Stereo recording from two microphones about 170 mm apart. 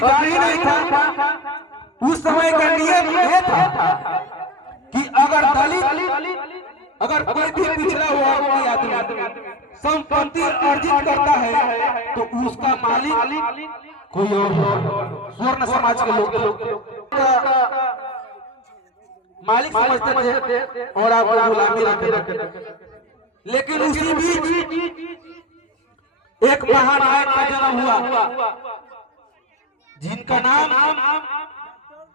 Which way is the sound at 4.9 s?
30° left (ahead or behind).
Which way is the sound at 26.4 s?
35° left (ahead or behind).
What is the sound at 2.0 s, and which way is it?
A man's voice, 10° left (ahead or behind).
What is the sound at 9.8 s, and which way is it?
Speech, 55° left (ahead or behind).